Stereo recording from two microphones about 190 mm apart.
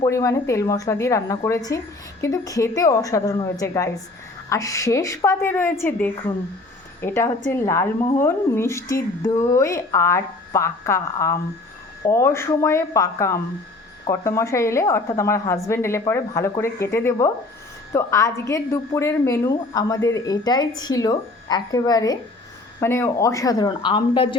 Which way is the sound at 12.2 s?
15° left (ahead or behind).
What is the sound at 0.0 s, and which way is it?
Speech, 15° left (ahead or behind).